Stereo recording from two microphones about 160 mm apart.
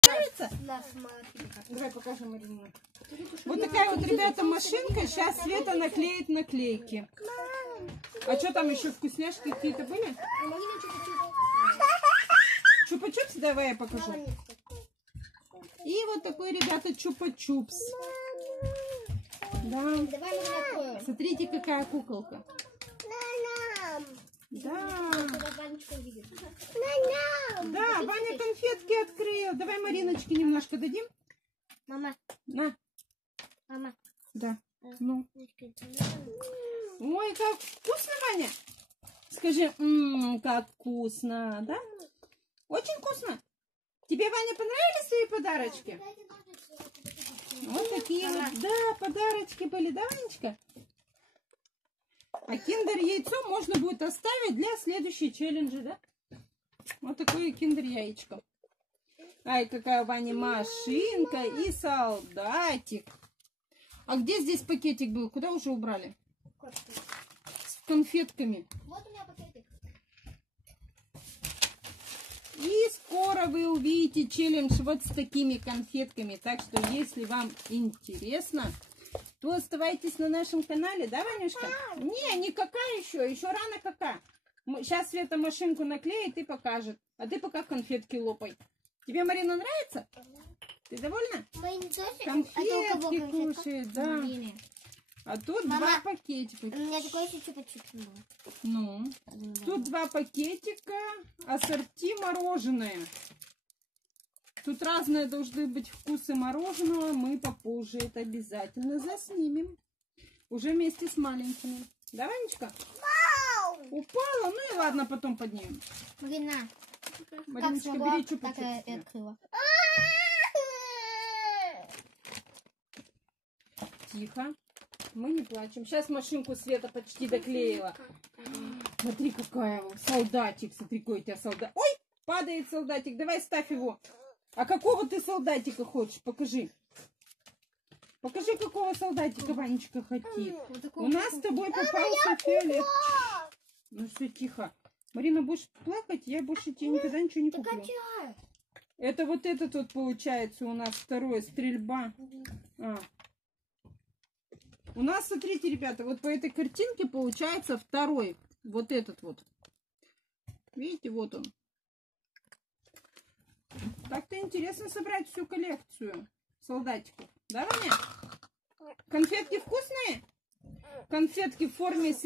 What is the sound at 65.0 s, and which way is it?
Speech, 50° right (ahead or behind).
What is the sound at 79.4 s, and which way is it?
Speech, 25° right (ahead or behind).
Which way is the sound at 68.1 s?
55° right (ahead or behind).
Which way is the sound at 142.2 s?
Centre (ahead or behind).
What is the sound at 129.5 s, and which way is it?
Speech, 20° right (ahead or behind).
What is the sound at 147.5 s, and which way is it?
A child's voice, 45° right (ahead or behind).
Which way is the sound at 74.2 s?
35° right (ahead or behind).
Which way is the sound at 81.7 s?
20° left (ahead or behind).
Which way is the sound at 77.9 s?
35° right (ahead or behind).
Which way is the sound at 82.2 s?
10° right (ahead or behind).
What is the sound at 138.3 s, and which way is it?
Speech, 15° right (ahead or behind).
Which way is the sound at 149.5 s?
20° right (ahead or behind).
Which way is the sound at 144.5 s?
20° right (ahead or behind).